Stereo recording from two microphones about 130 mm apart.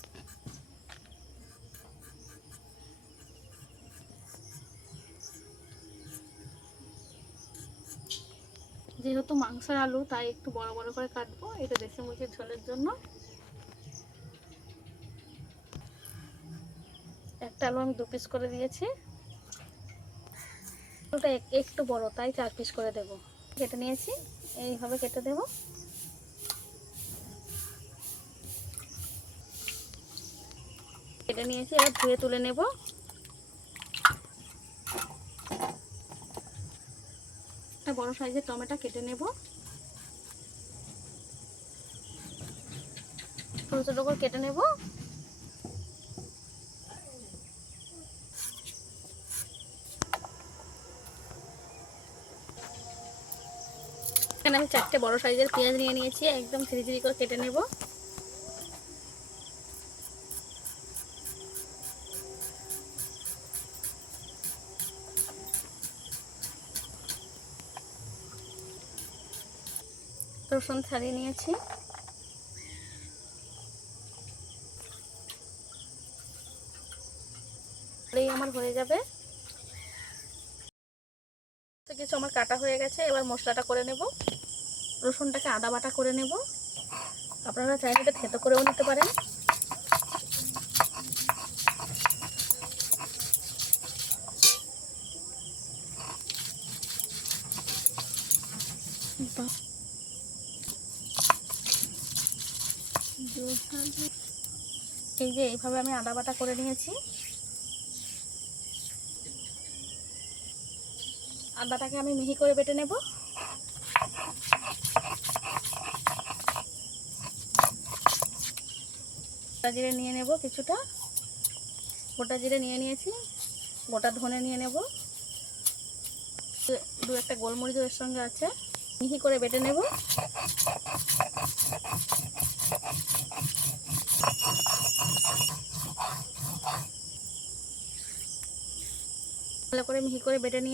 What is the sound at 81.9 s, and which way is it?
Speech, 20° left (ahead or behind).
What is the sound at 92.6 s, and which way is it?
Dog, 30° left (ahead or behind).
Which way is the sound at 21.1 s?
Centre (ahead or behind).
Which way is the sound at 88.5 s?
25° left (ahead or behind).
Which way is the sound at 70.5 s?
5° left (ahead or behind).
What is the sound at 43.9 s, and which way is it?
Speech, 20° left (ahead or behind).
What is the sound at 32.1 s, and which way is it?
Speech, 15° left (ahead or behind).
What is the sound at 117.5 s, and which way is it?
Biting, 15° left (ahead or behind).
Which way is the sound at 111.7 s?
25° left (ahead or behind).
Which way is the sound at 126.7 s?
25° left (ahead or behind).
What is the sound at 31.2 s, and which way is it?
Speech, 15° left (ahead or behind).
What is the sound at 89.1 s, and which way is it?
Cricket, 10° left (ahead or behind).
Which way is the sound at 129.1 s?
25° left (ahead or behind).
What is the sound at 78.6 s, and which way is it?
Speech, 15° left (ahead or behind).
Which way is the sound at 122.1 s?
20° left (ahead or behind).